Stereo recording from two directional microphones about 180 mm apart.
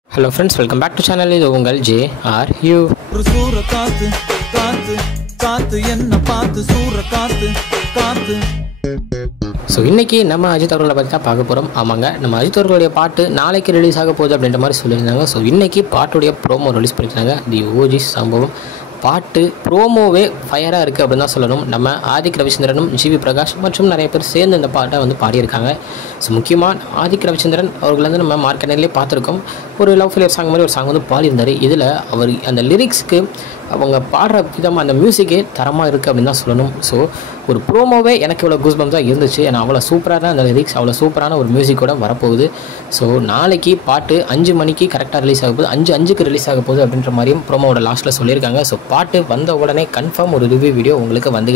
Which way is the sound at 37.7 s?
45° left (ahead or behind).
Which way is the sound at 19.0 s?
50° left (ahead or behind).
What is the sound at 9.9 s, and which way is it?
A man's voice, 50° left (ahead or behind).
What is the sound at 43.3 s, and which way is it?
Speech, 45° left (ahead or behind).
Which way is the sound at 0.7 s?
55° left (ahead or behind).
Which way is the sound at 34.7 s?
40° left (ahead or behind).